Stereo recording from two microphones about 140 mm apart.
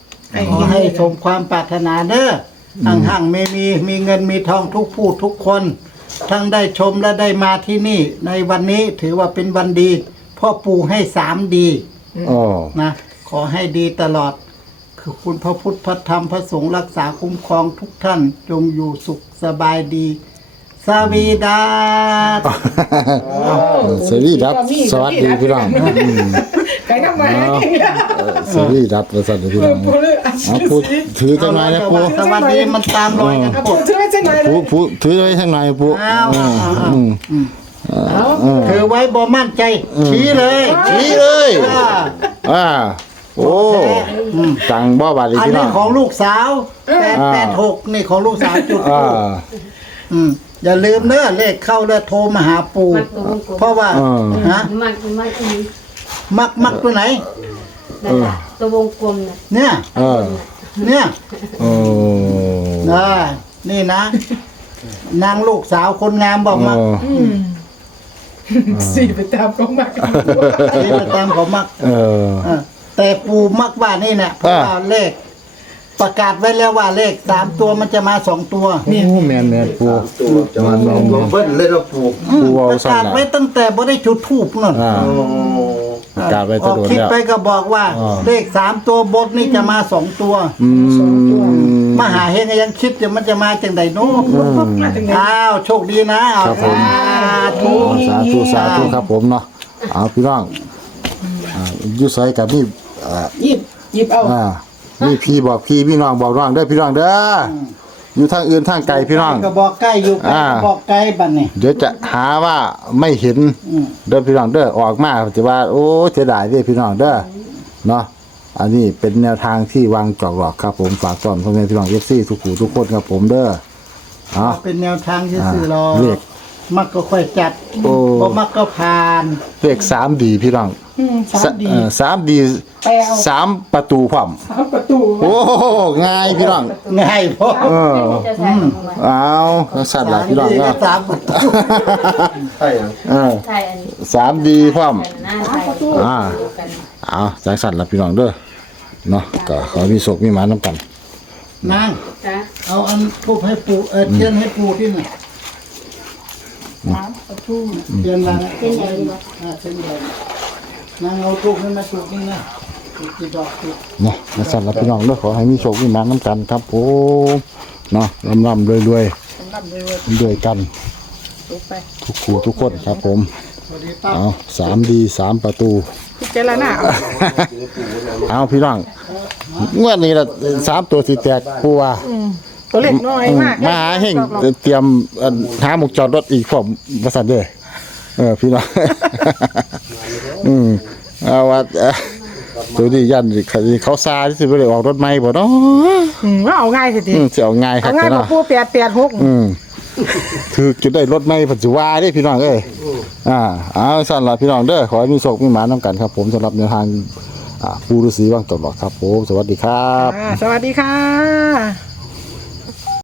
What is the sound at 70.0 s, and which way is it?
Speech, 10° right (ahead or behind).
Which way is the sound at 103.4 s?
55° left (ahead or behind).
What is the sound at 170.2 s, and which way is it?
Speech, 35° left (ahead or behind).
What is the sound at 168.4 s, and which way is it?
A man's voice, 10° left (ahead or behind).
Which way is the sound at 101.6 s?
30° right (ahead or behind).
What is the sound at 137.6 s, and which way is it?
Speech, 25° right (ahead or behind).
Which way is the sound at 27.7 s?
70° left (ahead or behind).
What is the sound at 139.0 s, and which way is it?
Speech, 20° right (ahead or behind).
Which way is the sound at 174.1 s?
45° left (ahead or behind).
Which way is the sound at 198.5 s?
15° right (ahead or behind).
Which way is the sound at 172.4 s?
45° left (ahead or behind).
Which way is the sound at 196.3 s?
15° right (ahead or behind).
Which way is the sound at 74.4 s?
5° right (ahead or behind).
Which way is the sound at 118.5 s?
20° right (ahead or behind).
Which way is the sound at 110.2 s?
5° right (ahead or behind).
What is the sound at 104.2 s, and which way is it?
Speech, 25° right (ahead or behind).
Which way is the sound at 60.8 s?
20° right (ahead or behind).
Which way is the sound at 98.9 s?
35° right (ahead or behind).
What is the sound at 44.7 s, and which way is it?
Speech, 5° right (ahead or behind).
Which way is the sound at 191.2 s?
5° left (ahead or behind).